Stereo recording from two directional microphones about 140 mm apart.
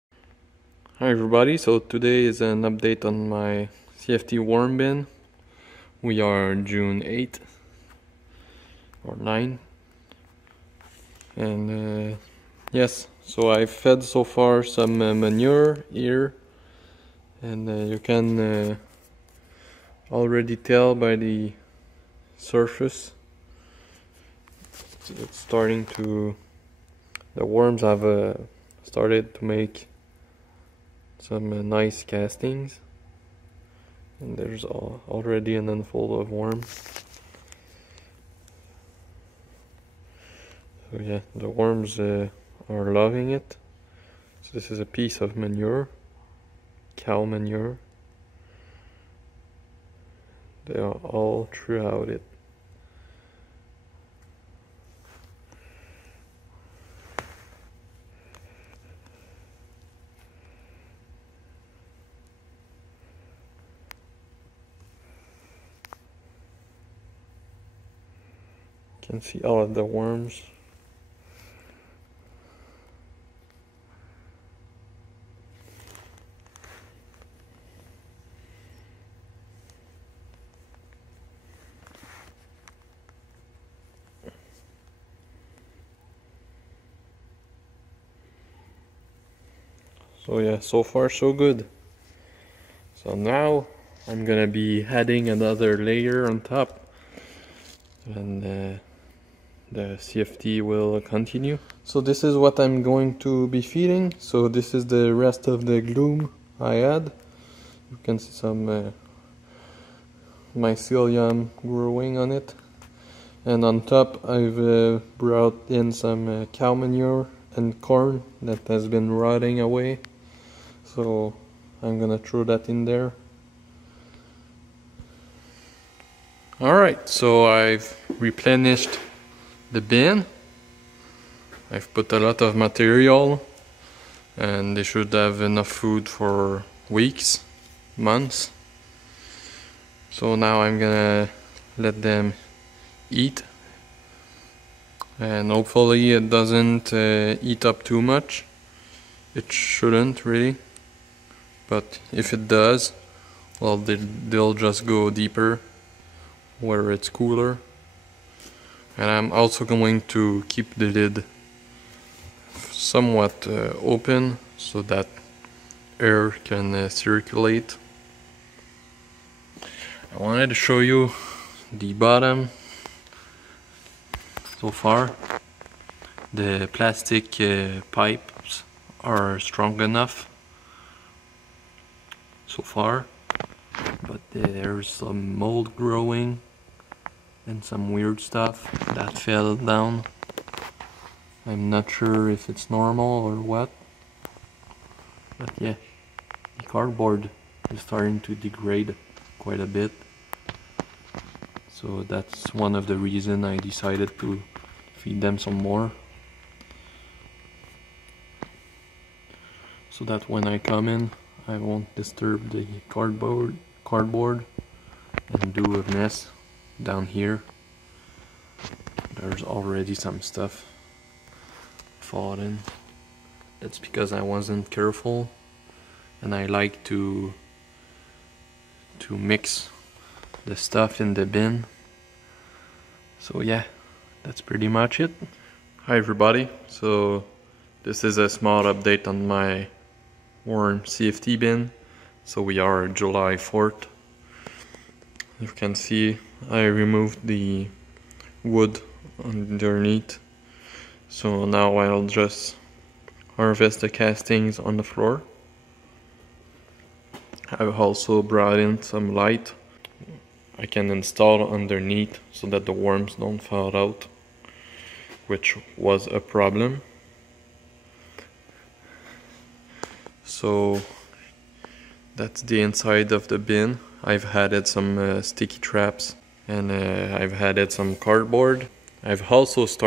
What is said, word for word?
Hi everybody, so today is an update on my C F T worm bin. We are June eighth or ninth, and uh, yes, so I've fed so far some uh, manure here, and uh, you can uh, already tell by the surface it's starting to, the worms have uh, started to make some uh, nice castings, and there's all, already an unfold of worms. So yeah, the worms uh, are loving it. So this is a piece of manure, cow manure. They are all throughout it. You can see all of the worms. So yeah, so far so good. So now I'm gonna be adding another layer on top, and uh, the C F T will continue. So this is what I'm going to be feeding. So this is the rest of the gloom I had. You can see some uh, mycelium growing on it, and on top I've uh, brought in some uh, cow manure and corn that has been rotting away, so I'm gonna throw that in there. Alright, so I've replenished the bin. I've put a lot of material, and they should have enough food for weeks, months. So now I'm gonna let them eat, and hopefully it doesn't uh, eat up too much. It shouldn't really, but if it does, well, they, they'll just go deeper where it's cooler. And I'm also going to keep the lid somewhat uh, open so that air can uh, circulate. I wanted to show you the bottom so far. The plastic uh, pipes are strong enough so far, but there's some mold growing and some weird stuff that fell down. I'm not sure if it's normal or what, but yeah, the cardboard is starting to degrade quite a bit. So that's one of the reasons I decided to feed them some more, so that when I come in I won't disturb the cardboard cardboard and do a mess down here. There's already some stuff fallen. That's because I wasn't careful, and I like to to mix the stuff in the bin. So yeah, that's pretty much it. Hi everybody, so this is a small update on my worm C F T bin. So we are July fourth. You can see I removed the wood underneath, so now I'll just harvest the castings on the floor. I've also brought in some light I can install underneath so that the worms don't fall out, which was a problem. So that's the inside of the bin. I've added some uh, sticky traps, and uh, I've added some cardboard. I've also started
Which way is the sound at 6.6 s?
15° left (ahead or behind).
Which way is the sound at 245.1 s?
5° left (ahead or behind).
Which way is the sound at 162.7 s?
Centre (ahead or behind).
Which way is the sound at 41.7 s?
10° right (ahead or behind).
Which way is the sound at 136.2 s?
15° right (ahead or behind).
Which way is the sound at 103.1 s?
25° right (ahead or behind).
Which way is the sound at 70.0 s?
Centre (ahead or behind).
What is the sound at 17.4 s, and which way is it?
Speech, centre (ahead or behind).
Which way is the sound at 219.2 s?
Centre (ahead or behind).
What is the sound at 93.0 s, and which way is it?
Speech, 10° right (ahead or behind).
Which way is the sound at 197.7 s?
10° left (ahead or behind).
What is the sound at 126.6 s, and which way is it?
Speech, centre (ahead or behind).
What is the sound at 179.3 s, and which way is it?
Speech, 15° left (ahead or behind).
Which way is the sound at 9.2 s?
10° left (ahead or behind).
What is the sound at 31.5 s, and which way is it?
Speech, 10° right (ahead or behind).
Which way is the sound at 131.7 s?
Centre (ahead or behind).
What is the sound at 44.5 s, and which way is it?
Speech, 10° right (ahead or behind).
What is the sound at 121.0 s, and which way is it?
Speech, 25° right (ahead or behind).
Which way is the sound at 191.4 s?
40° right (ahead or behind).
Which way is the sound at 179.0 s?
5° right (ahead or behind).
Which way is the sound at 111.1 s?
5° left (ahead or behind).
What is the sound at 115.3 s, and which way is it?
Speech, 25° right (ahead or behind).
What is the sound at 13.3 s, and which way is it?
Speech, 5° right (ahead or behind).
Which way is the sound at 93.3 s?
5° right (ahead or behind).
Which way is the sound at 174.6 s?
5° left (ahead or behind).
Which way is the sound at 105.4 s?
Centre (ahead or behind).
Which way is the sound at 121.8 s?
5° left (ahead or behind).